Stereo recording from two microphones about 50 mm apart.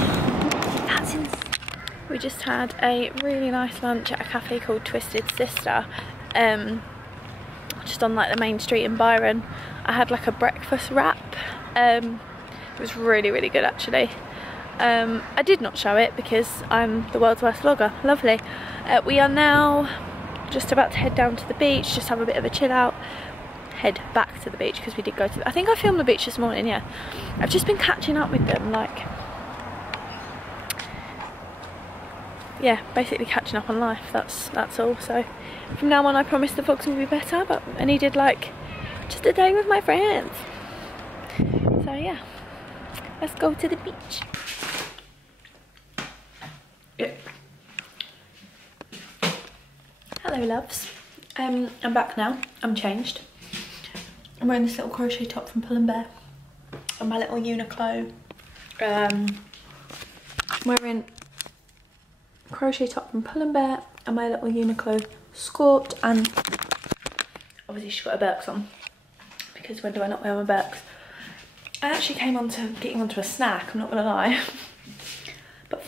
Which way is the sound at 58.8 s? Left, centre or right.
Centre.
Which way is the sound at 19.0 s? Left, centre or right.
Centre.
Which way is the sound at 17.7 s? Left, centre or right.
Centre.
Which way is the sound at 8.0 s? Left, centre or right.
Centre.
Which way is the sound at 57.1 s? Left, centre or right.
Centre.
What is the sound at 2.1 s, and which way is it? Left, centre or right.
Speech, centre.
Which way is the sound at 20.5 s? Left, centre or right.
Centre.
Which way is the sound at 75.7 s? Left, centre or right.
Centre.